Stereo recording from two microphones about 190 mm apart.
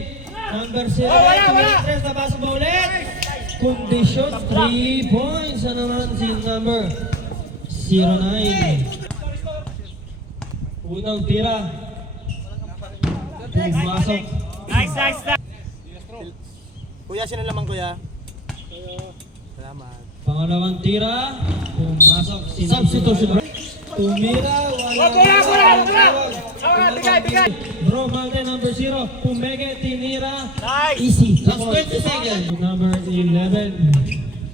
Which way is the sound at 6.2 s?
40° right (ahead or behind).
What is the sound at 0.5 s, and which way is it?
A man's voice, 40° right (ahead or behind).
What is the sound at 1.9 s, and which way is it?
Speech, 40° right (ahead or behind).